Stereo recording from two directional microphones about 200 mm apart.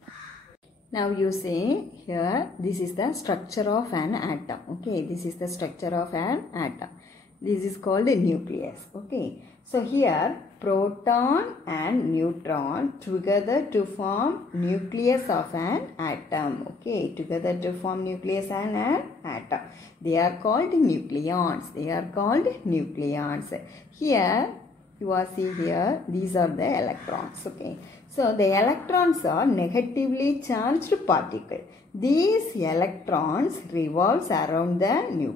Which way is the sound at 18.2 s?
15° left (ahead or behind).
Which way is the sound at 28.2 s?
15° left (ahead or behind).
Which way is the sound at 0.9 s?
20° left (ahead or behind).